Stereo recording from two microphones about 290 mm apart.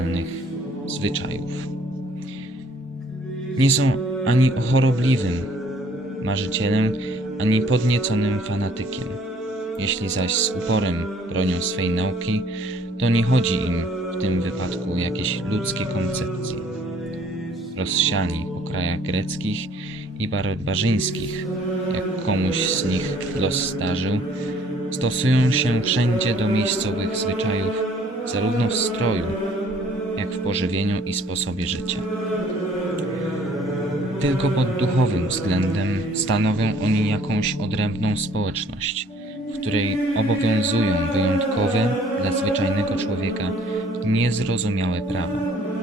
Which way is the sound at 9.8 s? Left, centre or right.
Right.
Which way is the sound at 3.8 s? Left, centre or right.
Right.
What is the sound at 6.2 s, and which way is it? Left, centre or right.
Speech, right.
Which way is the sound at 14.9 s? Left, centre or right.
Right.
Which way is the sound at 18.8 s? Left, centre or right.
Right.